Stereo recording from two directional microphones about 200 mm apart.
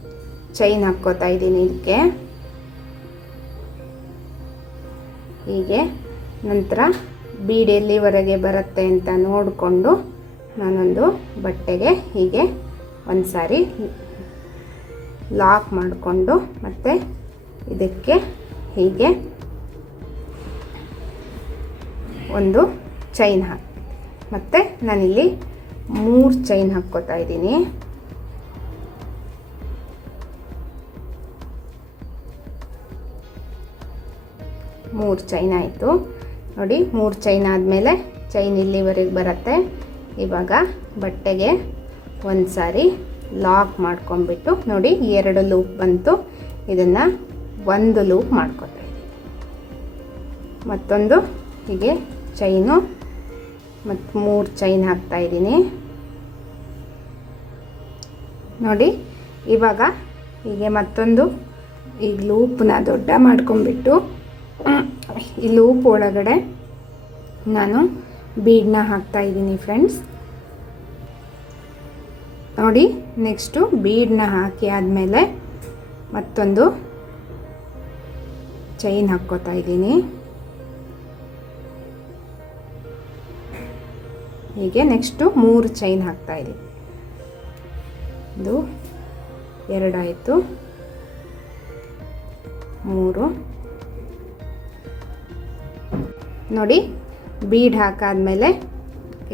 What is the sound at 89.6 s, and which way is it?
A woman's voice, 20° left (ahead or behind).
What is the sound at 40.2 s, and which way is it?
A woman's voice, 15° left (ahead or behind).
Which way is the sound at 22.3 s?
15° left (ahead or behind).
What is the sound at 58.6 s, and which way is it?
A woman's voice, 15° left (ahead or behind).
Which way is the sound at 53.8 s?
15° left (ahead or behind).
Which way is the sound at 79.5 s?
20° left (ahead or behind).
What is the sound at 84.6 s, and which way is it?
A woman's voice, 20° left (ahead or behind).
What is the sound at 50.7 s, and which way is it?
A woman's voice, 15° left (ahead or behind).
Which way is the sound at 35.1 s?
15° left (ahead or behind).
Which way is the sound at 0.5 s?
20° left (ahead or behind).